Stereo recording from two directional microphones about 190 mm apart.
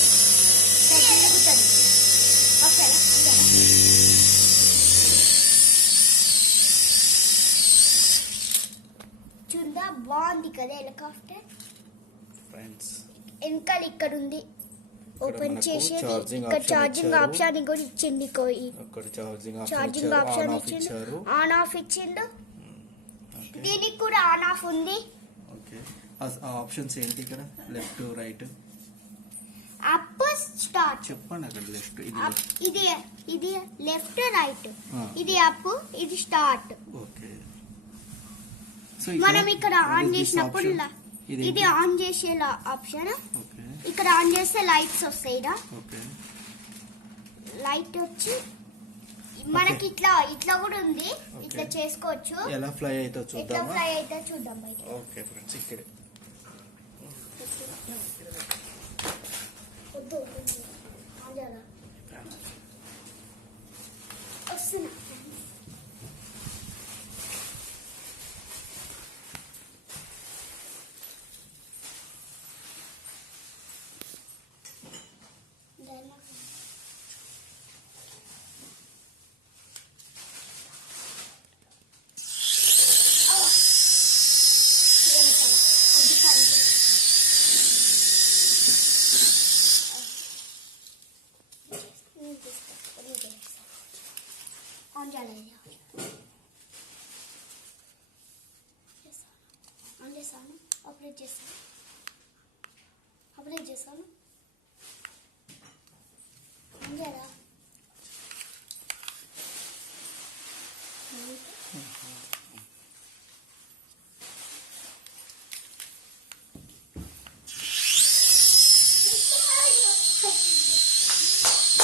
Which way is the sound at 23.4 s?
50° left (ahead or behind).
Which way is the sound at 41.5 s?
55° left (ahead or behind).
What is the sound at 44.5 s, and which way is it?
A woman's voice, 55° left (ahead or behind).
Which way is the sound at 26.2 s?
Centre (ahead or behind).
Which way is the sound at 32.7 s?
60° left (ahead or behind).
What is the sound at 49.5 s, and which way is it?
A child's voice, 50° left (ahead or behind).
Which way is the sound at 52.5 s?
Centre (ahead or behind).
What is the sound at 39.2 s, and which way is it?
A child's voice, 60° left (ahead or behind).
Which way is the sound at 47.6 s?
55° left (ahead or behind).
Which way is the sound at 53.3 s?
45° left (ahead or behind).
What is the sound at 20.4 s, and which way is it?
A child's voice, 55° left (ahead or behind).